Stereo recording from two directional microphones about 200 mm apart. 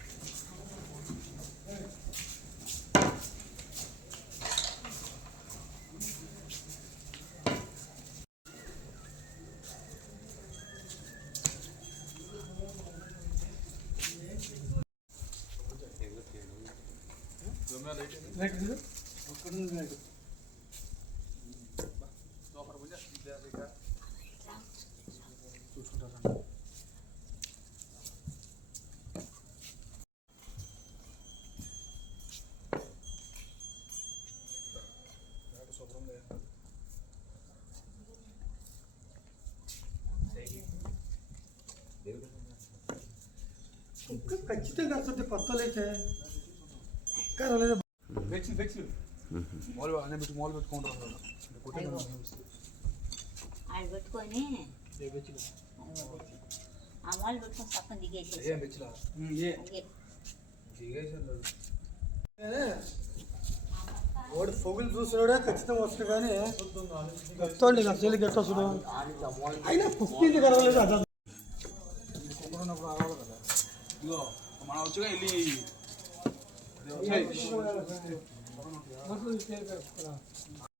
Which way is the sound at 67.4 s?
Centre (ahead or behind).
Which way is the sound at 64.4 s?
15° right (ahead or behind).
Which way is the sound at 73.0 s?
10° right (ahead or behind).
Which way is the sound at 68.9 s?
10° right (ahead or behind).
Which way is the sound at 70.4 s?
35° left (ahead or behind).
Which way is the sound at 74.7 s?
5° left (ahead or behind).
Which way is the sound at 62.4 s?
10° right (ahead or behind).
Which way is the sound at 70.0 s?
20° left (ahead or behind).